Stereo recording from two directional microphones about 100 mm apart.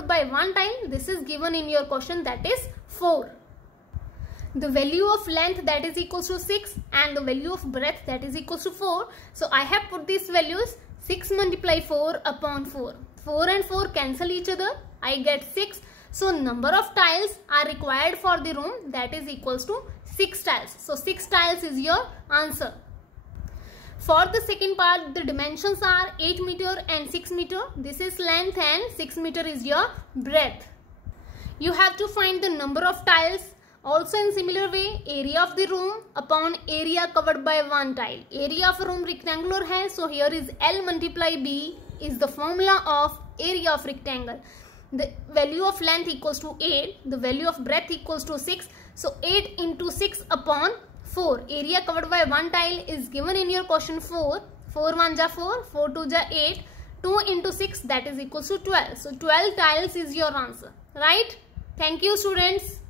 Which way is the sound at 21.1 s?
25° left (ahead or behind).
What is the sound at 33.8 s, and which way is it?
A woman's voice, 30° left (ahead or behind).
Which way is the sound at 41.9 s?
20° left (ahead or behind).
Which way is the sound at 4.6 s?
25° left (ahead or behind).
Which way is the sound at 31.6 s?
35° left (ahead or behind).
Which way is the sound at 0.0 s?
25° left (ahead or behind).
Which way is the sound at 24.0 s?
30° left (ahead or behind).